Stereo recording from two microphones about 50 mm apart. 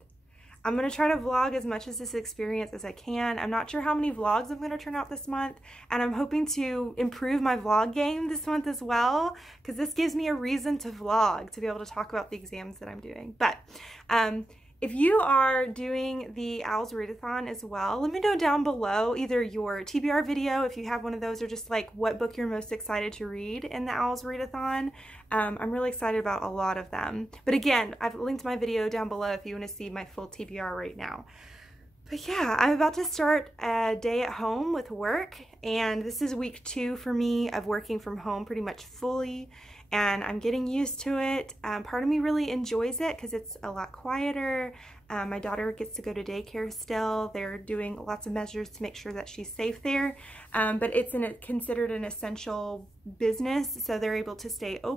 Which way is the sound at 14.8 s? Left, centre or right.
Left.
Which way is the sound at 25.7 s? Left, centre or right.
Centre.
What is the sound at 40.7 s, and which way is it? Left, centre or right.
Speech, centre.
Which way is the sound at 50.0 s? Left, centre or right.
Left.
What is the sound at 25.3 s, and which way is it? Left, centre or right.
A woman's voice, left.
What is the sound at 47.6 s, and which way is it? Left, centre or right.
A woman's voice, left.